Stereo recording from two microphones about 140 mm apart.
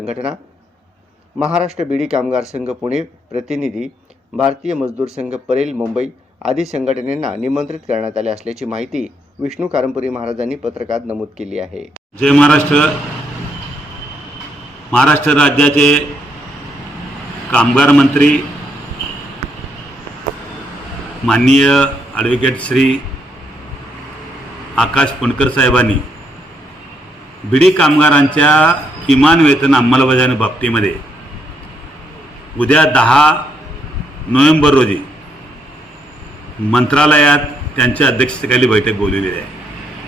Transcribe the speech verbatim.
संघटना, महाराष्ट्र बीडी कामगार संघ पुणे प्रतिनिधी, भारतीय मजदूर संघ परेल मुंबई आदी संघटनेंना निमंत्रित करण्यात आले असल्याची माहिती विष्णू कारंपुरी महाराजांनी पत्रकात नमूद केली आहे. जय महाराष्ट्र. महाराष्ट्र राज्याचे कामगार मंत्री माननीय ॲडव्होकेट श्री आकाश पुणकर साहेबांनी बीडी कामगारांच्या किमान वेतन अंमलबजावणी बाबतीमध्ये उद्या दहा नोव्हेंबर रोजी मंत्रालयात त्यांच्या अध्यक्षतेखाली बैठक बोलवलेली आहे.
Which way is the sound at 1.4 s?
5° right (ahead or behind).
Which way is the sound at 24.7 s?
5° left (ahead or behind).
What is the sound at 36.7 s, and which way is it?
A man's voice, 5° left (ahead or behind).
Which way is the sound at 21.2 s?
5° left (ahead or behind).